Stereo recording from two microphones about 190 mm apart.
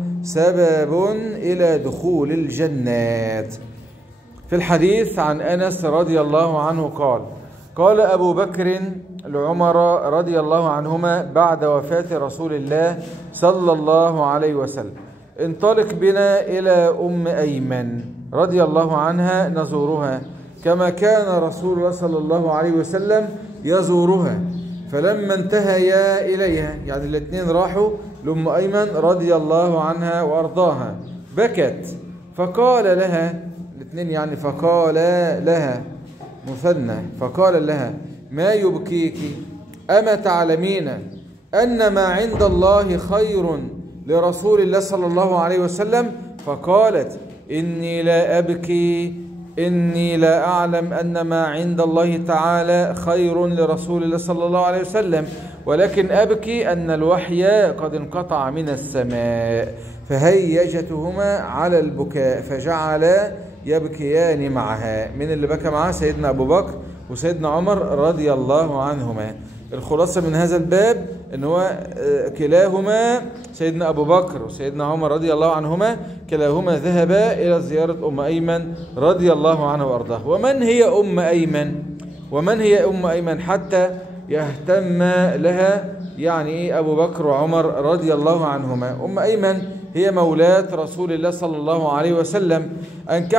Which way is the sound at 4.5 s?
10° right (ahead or behind).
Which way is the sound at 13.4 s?
10° right (ahead or behind).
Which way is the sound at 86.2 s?
5° right (ahead or behind).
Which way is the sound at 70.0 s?
15° right (ahead or behind).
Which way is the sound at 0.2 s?
15° right (ahead or behind).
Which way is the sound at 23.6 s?
20° right (ahead or behind).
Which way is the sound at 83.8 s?
5° left (ahead or behind).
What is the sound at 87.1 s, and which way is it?
A man's voice, 5° left (ahead or behind).